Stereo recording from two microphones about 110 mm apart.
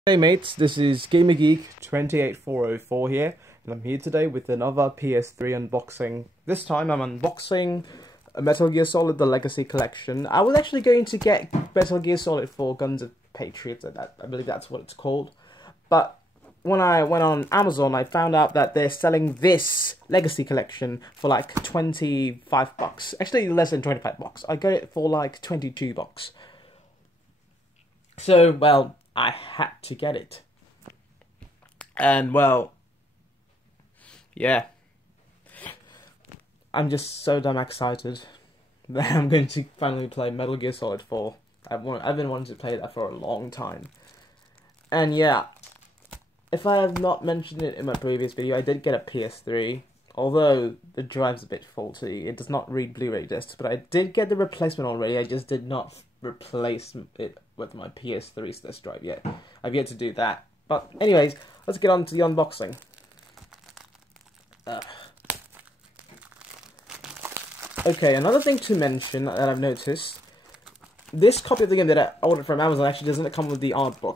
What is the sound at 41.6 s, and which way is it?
Speech, 45° left (ahead or behind).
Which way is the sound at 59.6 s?
60° left (ahead or behind).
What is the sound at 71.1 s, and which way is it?
Speech, 65° left (ahead or behind).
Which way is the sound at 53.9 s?
45° left (ahead or behind).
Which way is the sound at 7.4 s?
40° left (ahead or behind).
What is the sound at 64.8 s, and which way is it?
Tearing, 50° left (ahead or behind).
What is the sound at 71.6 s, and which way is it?
Speech, 50° left (ahead or behind).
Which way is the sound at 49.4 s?
45° left (ahead or behind).